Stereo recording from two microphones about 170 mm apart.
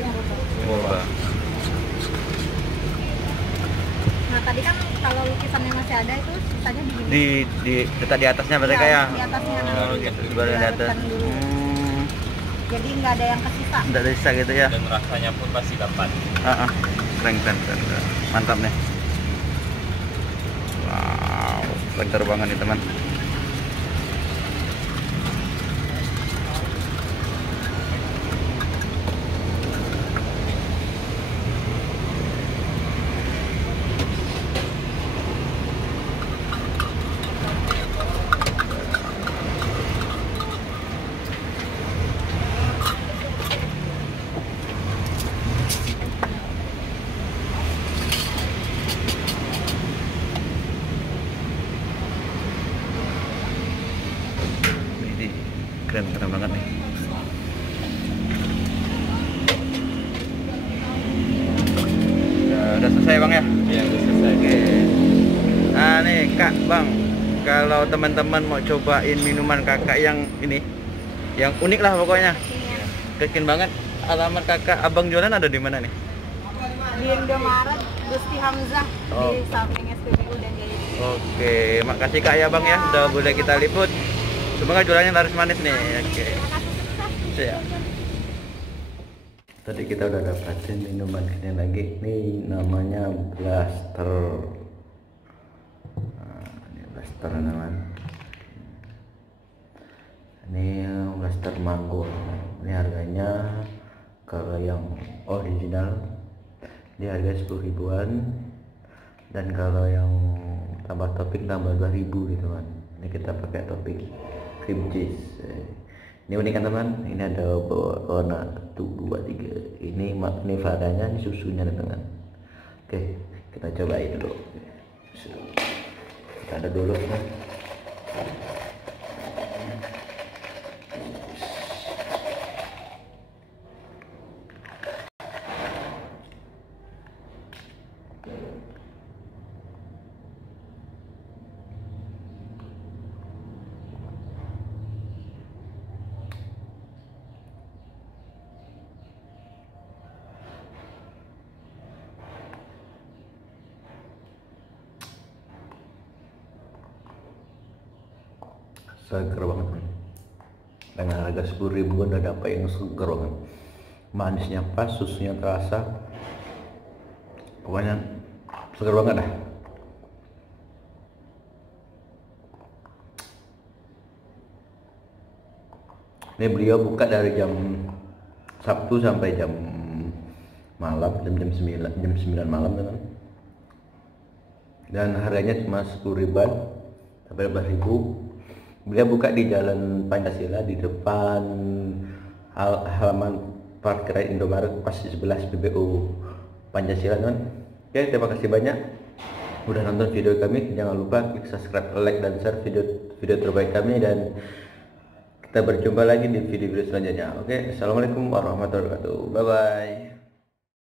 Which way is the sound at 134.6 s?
Centre (ahead or behind).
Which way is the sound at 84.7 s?
15° left (ahead or behind).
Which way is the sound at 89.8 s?
Centre (ahead or behind).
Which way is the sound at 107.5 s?
Centre (ahead or behind).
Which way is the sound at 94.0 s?
Centre (ahead or behind).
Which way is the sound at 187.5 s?
Centre (ahead or behind).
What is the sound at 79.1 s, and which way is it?
Speech, 10° left (ahead or behind).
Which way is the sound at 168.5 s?
Centre (ahead or behind).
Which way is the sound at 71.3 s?
20° left (ahead or behind).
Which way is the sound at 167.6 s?
Centre (ahead or behind).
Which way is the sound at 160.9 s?
Centre (ahead or behind).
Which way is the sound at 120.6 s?
20° right (ahead or behind).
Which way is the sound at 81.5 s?
10° left (ahead or behind).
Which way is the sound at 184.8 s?
Centre (ahead or behind).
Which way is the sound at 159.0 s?
Centre (ahead or behind).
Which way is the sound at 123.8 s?
5° right (ahead or behind).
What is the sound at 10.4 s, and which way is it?
Speech, 15° left (ahead or behind).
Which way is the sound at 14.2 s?
10° left (ahead or behind).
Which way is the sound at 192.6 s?
Centre (ahead or behind).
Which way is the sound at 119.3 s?
20° right (ahead or behind).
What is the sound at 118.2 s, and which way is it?
Speech, 20° right (ahead or behind).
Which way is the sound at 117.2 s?
5° right (ahead or behind).